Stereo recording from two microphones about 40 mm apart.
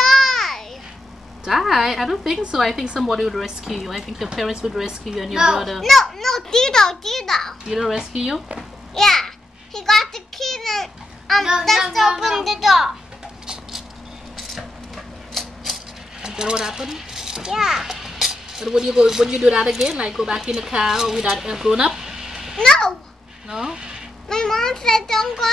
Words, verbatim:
Die. Die? I don't think so. I think somebody would rescue you. I think your parents would rescue you and your no. brother. No, no, Tito, Tito. Tito rescue you? Yeah. He got the key and um, no, let's no, no, open no. the door. Is that what happened? Yeah. But would you go? Would you do that again? Like go back in the car without a grown up? No. No. My mom said don't go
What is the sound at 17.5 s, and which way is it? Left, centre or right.
Children playing, centre.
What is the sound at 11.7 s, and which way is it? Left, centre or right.
A child's voice, centre.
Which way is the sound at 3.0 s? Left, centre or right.
Centre.